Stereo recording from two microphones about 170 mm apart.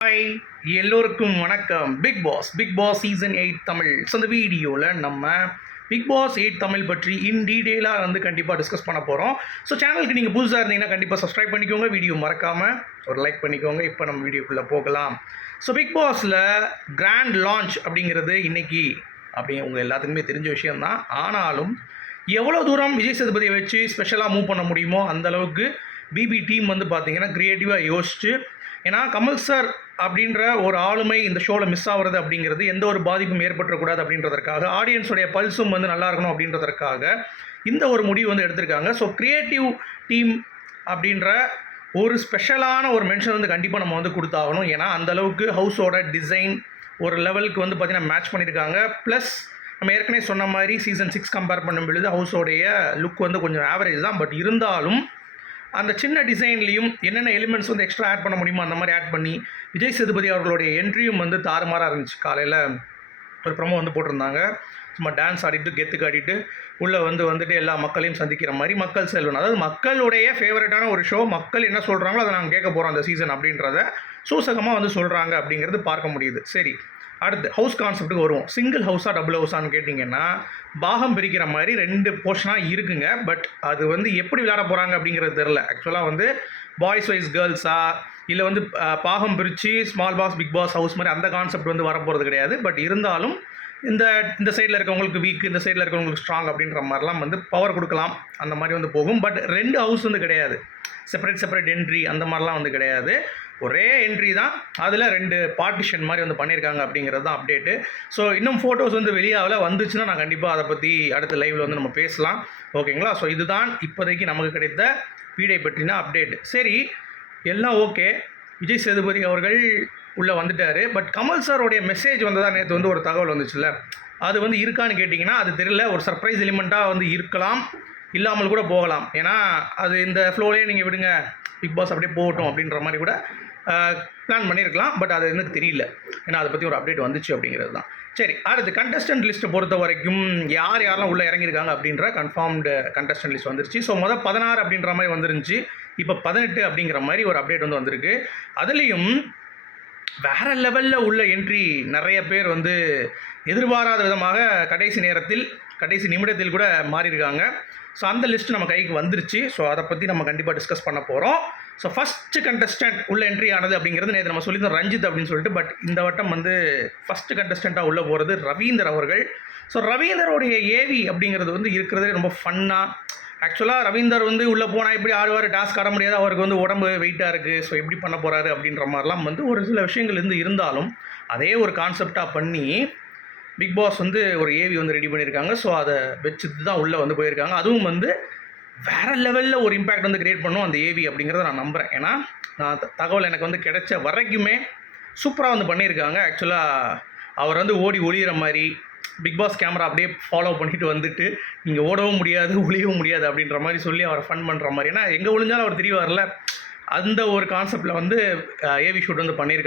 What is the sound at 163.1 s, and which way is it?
A man's voice, 40° right (ahead or behind).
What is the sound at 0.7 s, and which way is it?
A man's voice, 35° right (ahead or behind).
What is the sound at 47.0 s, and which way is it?
A man's voice, 40° right (ahead or behind).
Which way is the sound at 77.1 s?
35° right (ahead or behind).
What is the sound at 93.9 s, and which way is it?
Speech, 35° right (ahead or behind).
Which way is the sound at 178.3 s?
35° right (ahead or behind).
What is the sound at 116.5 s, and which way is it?
A man's voice, 40° right (ahead or behind).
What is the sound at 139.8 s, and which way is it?
Speech, 40° right (ahead or behind).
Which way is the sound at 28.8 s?
35° right (ahead or behind).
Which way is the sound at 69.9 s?
40° right (ahead or behind).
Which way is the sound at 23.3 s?
35° right (ahead or behind).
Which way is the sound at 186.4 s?
40° right (ahead or behind).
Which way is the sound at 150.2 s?
35° right (ahead or behind).